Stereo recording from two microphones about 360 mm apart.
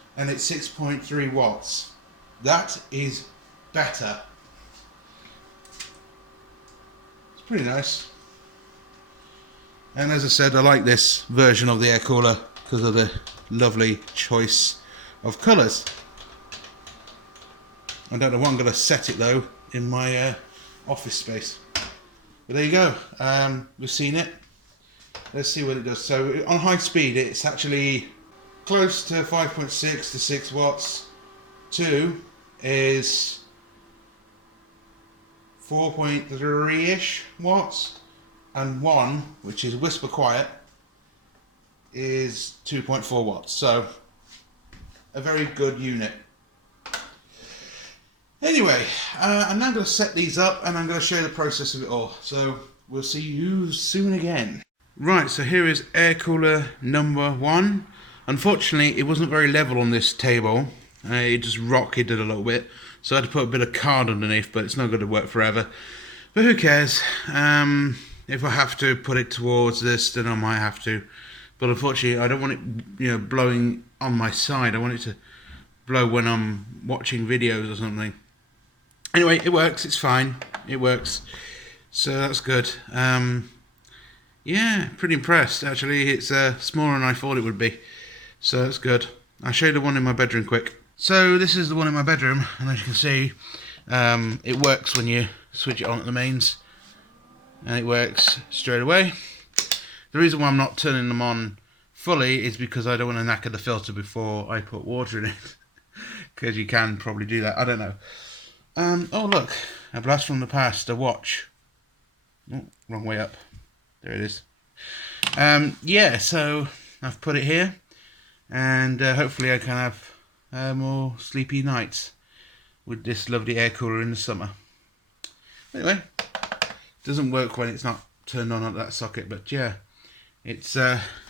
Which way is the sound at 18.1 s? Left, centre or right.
Centre.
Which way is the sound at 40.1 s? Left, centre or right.
Centre.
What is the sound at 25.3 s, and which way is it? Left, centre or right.
Speech, right.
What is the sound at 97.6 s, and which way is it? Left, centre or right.
Speech, centre.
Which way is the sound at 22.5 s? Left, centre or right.
Right.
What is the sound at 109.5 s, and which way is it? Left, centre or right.
Speech, centre.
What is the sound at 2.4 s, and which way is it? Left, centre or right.
Speech, centre.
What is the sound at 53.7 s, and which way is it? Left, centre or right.
Speech, centre.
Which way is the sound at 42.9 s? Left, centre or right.
Centre.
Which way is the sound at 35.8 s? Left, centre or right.
Right.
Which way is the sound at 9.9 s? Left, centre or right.
Right.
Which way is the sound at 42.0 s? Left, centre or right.
Right.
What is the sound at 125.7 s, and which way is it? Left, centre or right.
Speech, centre.